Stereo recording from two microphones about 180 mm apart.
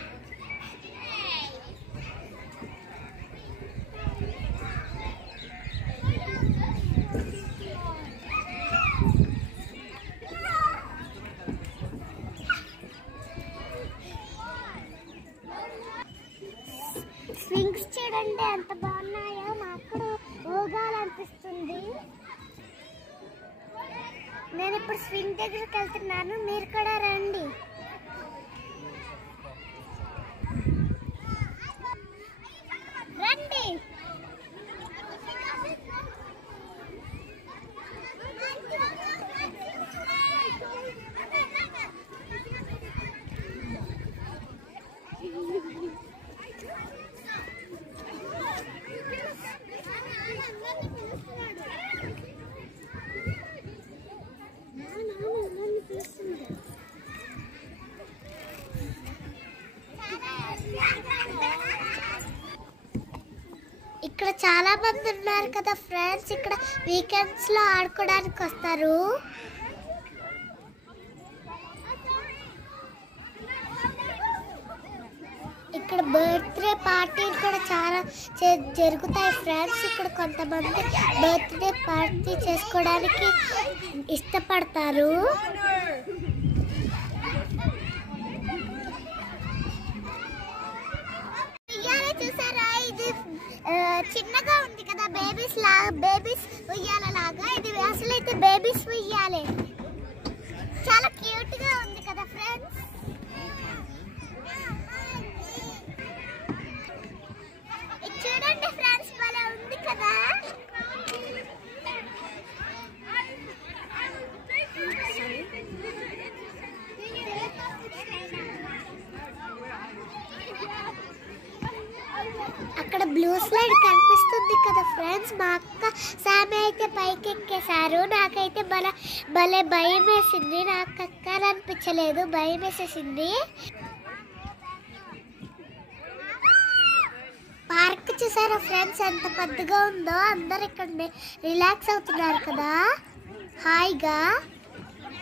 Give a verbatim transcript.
Swings చూడండి ఎంత బాగున్నాయో, మాకు ఊగాలనిపిస్తుంది. నేను ఇప్పుడు స్వింగ్ దగ్గరికి వెళ్తున్నాను, మీరు కూడా రండి. రండి ఇక్కడ చాలా మంది ఉన్నారు కదా ఫ్రెండ్స్, ఇక్కడ వీకెండ్స్ లో ఆడుకోవడానికి వస్తారు. ఇక్కడ బర్త్డే పార్టీలు కూడా చాలా జరుగుతాయి ఫ్రెండ్స్. ఇక్కడ కొంతమంది బర్త్డే పార్టీ చేసుకోవడానికి ఇష్టపడతారు. చూసారా, ఇది చిన్నగా ఉంది కదా బేబీస్ లాగా, బేబీస్ ఉయ్యాల లాగా. ఇది అసలు అయితే బేబీస్ ఉయ్యాలే, చాలా క్యూట్ గా ఉంది కదా ఫ్రెండ్స్. చూడండి ఫ్రెండ్స్, భలే ఉంది కదా. అక్కడ బ్లూ స్లైడ్ కనిపిస్తుంది కదా ఫ్రెండ్స్. మా అక్క సామె అయితే పైకి ఎక్కేశారు. నాకైతే బల భలే భయం వేసింది, నాకు ఎక్కాలనిపించలేదు, భయం వేసేసింది. పార్క్ చూసారా ఫ్రెండ్స్ ఎంత పెద్దగా ఉందో. అందరు ఇక్కడ రిలాక్స్ అవుతున్నారు కదా హాయిగా.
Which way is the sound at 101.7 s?
Centre (ahead or behind).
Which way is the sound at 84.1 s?
Centre (ahead or behind).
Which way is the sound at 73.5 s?
40° left (ahead or behind).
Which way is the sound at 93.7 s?
15° right (ahead or behind).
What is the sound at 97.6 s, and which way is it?
A child's voice, 25° right (ahead or behind).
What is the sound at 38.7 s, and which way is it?
Children playing, 70° right (ahead or behind).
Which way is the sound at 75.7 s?
Centre (ahead or behind).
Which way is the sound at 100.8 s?
25° right (ahead or behind).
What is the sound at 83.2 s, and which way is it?
Children playing, centre (ahead or behind).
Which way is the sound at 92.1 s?
25° right (ahead or behind).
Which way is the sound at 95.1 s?
25° right (ahead or behind).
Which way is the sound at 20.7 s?
15° right (ahead or behind).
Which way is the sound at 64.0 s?
Centre (ahead or behind).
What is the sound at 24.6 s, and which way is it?
A child's voice, 20° right (ahead or behind).